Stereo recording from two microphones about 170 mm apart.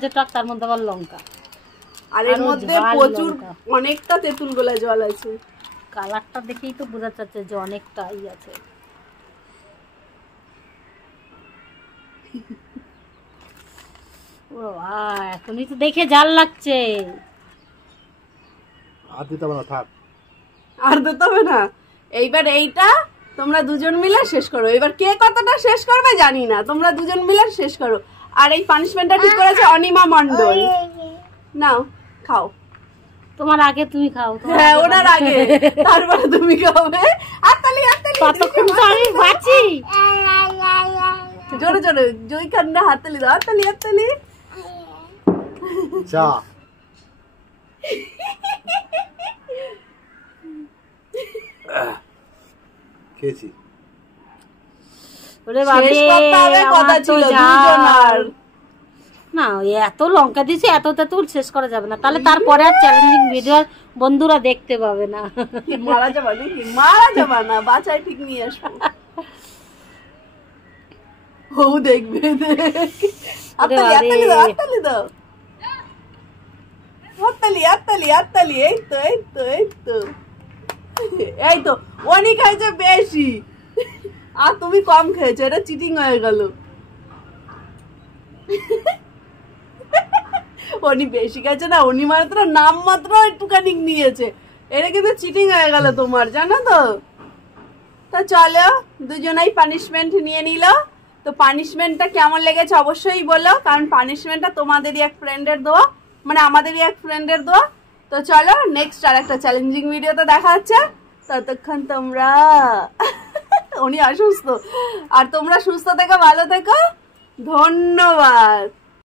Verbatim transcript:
যে টক তার মধ্যে আবার লঙ্কা আর এর মধ্যে প্রচুর অনেকটা তেঁতুল গোলা জল আছে কালারটা দেখেই তো বোঝা যাচ্ছে যে অনেকটাই আছে ও বাহ এখনই তো দেখে জাল লাগছে আর দিতে হবে না থাক আর দিতে হবে না এইবার এইটা তোমরা দুজন মিলে শেষ করো এবার কে কতটা শেষ করবে জানি না তোমরা দুজন মিলে শেষ করো আর এই পানিশমেন্টটা ঠিক করেছে অনিমা মণ্ডল নাও খাও তোমার আগে তুমি খাও হ্যাঁ ওনার আগে তারপরে তুমি খাবে আতালি আতালি কতক্ষণ তো আমি বাঁচি জোরে জোরে জয় কান্না হাততালি দাও আতালি আতালি চা খেয়েছি ওরে বাবা কথা ছিল দুজনার না এত লঙ্কা দিছি এত তেঁতুল শেষ করা যাবে না তাহলে তারপরে আর চ্যালেঞ্জিং ভিডিও বন্ধুরা দেখতে পাবে না মারা যাবে নাকি মারা যাবে না বাঁচাই ঠিক নিয়ে আসবো ও দেখবে আতালি আতালি দাও আতালি দাও আতালি আতালি আতালি এই তো এই তো এই তো এই তো অনেক খাইছে বেশি আর তুমি কম খেয়েছো এটা চিটিং হয়ে গেল উনি বেশি খাইছে না উনি মাত্র নাম মাত্র একটুখানি নিয়েছে এটা কিন্তু চিটিং হয়ে গেল তোমার জানো তো তো চলো দুজনেই পানিশমেন্ট নিয়ে নিল তো পানিশমেন্টটা কেমন লেগেছে অবশ্যই বলো কারণ পানিশমেন্টটা তোমাদেরই এক ফ্রেন্ডের দেওয়া মানে আমাদেরই এক ফ্রেন্ডের দেওয়া তো চলো নেক্সট আর একটা চ্যালেঞ্জিং ভিডিওতে দেখা হচ্ছে ততক্ষণ তোমরা উনি অসুস্থ আর তোমরা সুস্থ থেকো ভালো থেকো ধন্যবাদ।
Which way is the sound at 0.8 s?
20° left (ahead or behind).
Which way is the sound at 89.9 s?
25° left (ahead or behind).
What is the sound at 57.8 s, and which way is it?
A woman's voice, 20° left (ahead or behind).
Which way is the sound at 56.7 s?
20° left (ahead or behind).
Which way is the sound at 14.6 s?
Centre (ahead or behind).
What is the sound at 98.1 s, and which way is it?
A woman's voice, 20° left (ahead or behind).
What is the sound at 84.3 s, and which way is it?
Speech, 25° left (ahead or behind).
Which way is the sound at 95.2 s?
20° left (ahead or behind).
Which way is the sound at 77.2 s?
20° left (ahead or behind).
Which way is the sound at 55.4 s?
5° left (ahead or behind).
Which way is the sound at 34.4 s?
20° left (ahead or behind).